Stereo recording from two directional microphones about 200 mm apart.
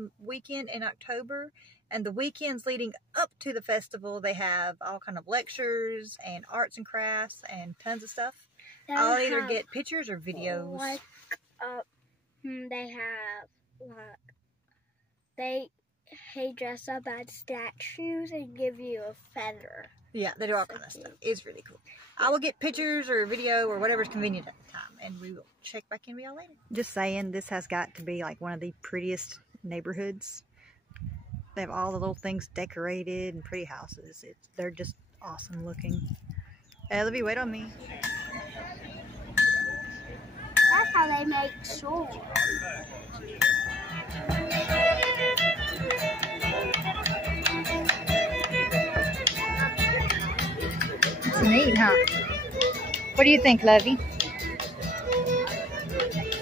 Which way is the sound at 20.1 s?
25° right (ahead or behind).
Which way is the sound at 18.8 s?
5° left (ahead or behind).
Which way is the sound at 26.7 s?
5° right (ahead or behind).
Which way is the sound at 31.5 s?
5° right (ahead or behind).